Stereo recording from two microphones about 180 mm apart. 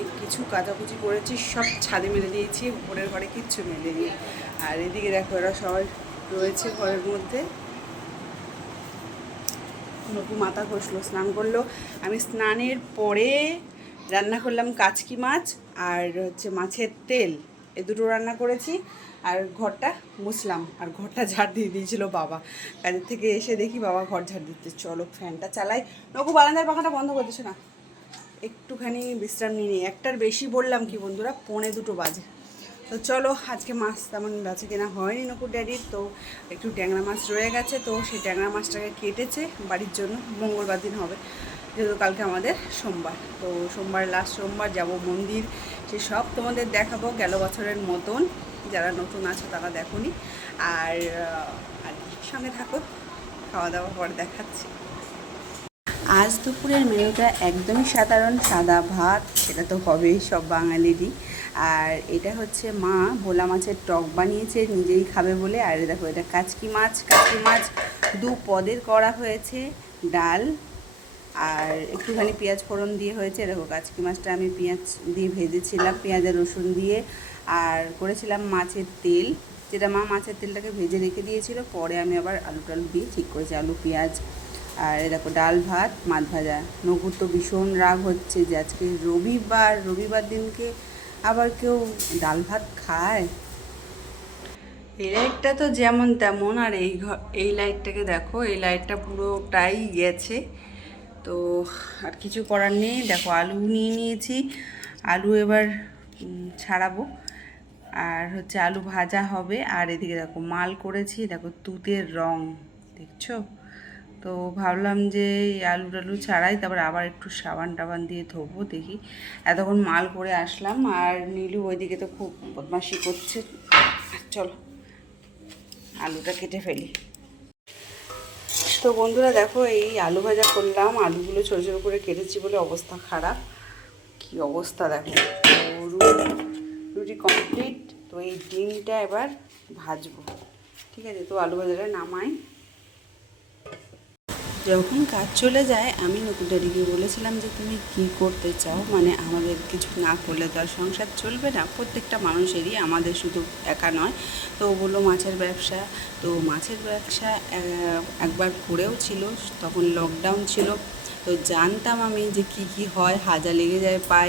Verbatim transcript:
কিছু কাচাকুচি করেছি, সব ছাদে মেলে দিয়েছি, উপরের ঘরে কিচ্ছু মেলেনি। আর এদিকে দেখো এরা সবাই রয়েছে ঘরের মধ্যে। নকু মাথা ঘষলো, স্নান করলো। আমি স্নানের পরে রান্না করলাম কাচকি মাছ আর হচ্ছে মাছের তেল, এ দুটো রান্না করেছি। আর ঘরটা মুছলাম, আর ঘরটা ঝাড় দিয়ে দিয়েছিল বাবা। কাজের থেকে এসে দেখি বাবা ঘর ঝাড় দিচ্ছে। চলো ফ্যানটা চালাই। নকু বারান্দার পাখাটা বন্ধ করতেছো না, একটুখানি বিশ্রাম নিয়ে নিই। একটার বেশি বললাম কি বন্ধুরা, পৌনে দুটো বাজে। তো চলো, আজকে মাছ তেমন বেচা কেনা হয়নি নকুর ড্যাডির, তো একটু ট্যাংরা মাছ রয়ে গেছে, তো সেই ট্যাংরা মাছটাকে কেটেছে বাড়ির জন্য। মঙ্গলবার দিন হবে, যেহেতু কালকে আমাদের সোমবার, তো সোমবার লাস্ট সোমবার যাব মন্দির, সে সব তোমাদের দেখাবো গেল বছরের মতন। যারা নতুন আছে তারা দেখোনি, আর আর সঙ্গে থাকো, খাওয়া দাওয়া পরে দেখাচ্ছি। আজ দুপুরের মেনুটা একদমই সাধারণ, সাদা ভাত, সেটা তো হবেই সব বাঙালিরই। আর এটা হচ্ছে মা ভোলা মাছের টক বানিয়েছে নিজেই খাবে বলে। আর দেখো এটা কাচকি মাছ, কাচকি মাছ দু পদের করা হয়েছে, ডাল আর একটুখানি পেঁয়াজ ফোড়ন দিয়ে হয়েছে। দেখো কাচকি মাছটা আমি পেঁয়াজ দিয়ে ভেজেছিলাম, পেঁয়াজ আর রসুন দিয়ে, আর করেছিলাম মাছের তেল, যেটা মা মাছের তেলটাকে ভেজে রেখে দিয়েছিল, পরে আমি আবার আলু টালু দিয়ে ঠিক করেছি, আলু পেঁয়াজ। আর দেখো ডাল ভাত মাছ ভাজা। নকুর তো ভীষণ রাগ হচ্ছে যে আজকে রবিবার, রবিবার দিনকে আবার কেউ ডাল ভাত খায়। এই লাইটটা তো যেমন তেমন, আর এই ঘর এই লাইটটাকে দেখো, এই লাইটটা পুরোটাই গেছে, তো আর কিছু করার নেই। দেখো আলু নিয়ে নিয়েছি, আলু এবার ছাড়াবো, আর হচ্ছে আলু ভাজা হবে। আর এদিকে দেখো মাল করেছি, দেখো তুতের রং দেখছো, তো ভাবলাম যে এই আলু টালু ছাড়াই, তারপরে আবার একটু সাবান টাবান দিয়ে ধোবো। দেখি এতক্ষণ মাল করে আসলাম, আর নীলু ওইদিকে তো খুব বদমাশি করছে। চলো আলুটা কেটে ফেলি। তো বন্ধুরা দেখো এই আলু ভাজা করলাম, আলুগুলো ছোটো ছোটো করে কেটেছি বলে অবস্থা খারাপ, কি অবস্থা দেখো। তো রুটি রুটি কমপ্লিট, তো এই ডিমটা এবার ভাজবো, ঠিক আছে। তো আলু ভাজাটা নামাই। যখন কাজ চলে যায় আমি নকুর ড্যাডিকে বলেছিলাম যে তুমি কি করতে চাও, মানে আমাদের কিছু না করলে তো আর সংসার চলবে না, প্রত্যেকটা মানুষেরই, আমাদের শুধু একা নয়। তো ও বললো মাছের ব্যবসা। তো মাছের ব্যবসা একবার করেও ছিল, তখন লকডাউন ছিল, তো জানতাম আমি যে কি কি হয়, হাজা লেগে যায় পায়ে,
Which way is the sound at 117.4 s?
Centre (ahead or behind).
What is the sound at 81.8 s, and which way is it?
Speech, 15° right (ahead or behind).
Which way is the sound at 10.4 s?
15° left (ahead or behind).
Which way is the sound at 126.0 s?
Centre (ahead or behind).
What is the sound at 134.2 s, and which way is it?
Speech, centre (ahead or behind).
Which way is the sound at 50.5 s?
5° left (ahead or behind).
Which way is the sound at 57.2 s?
25° right (ahead or behind).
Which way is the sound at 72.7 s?
10° right (ahead or behind).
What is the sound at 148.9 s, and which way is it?
Speech, 40° right (ahead or behind).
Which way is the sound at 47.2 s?
5° left (ahead or behind).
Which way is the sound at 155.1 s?
40° right (ahead or behind).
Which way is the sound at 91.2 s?
20° right (ahead or behind).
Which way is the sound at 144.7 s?
40° right (ahead or behind).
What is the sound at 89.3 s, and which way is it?
Speech, 15° right (ahead or behind).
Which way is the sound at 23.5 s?
15° left (ahead or behind).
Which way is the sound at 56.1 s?
40° right (ahead or behind).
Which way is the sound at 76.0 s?
10° right (ahead or behind).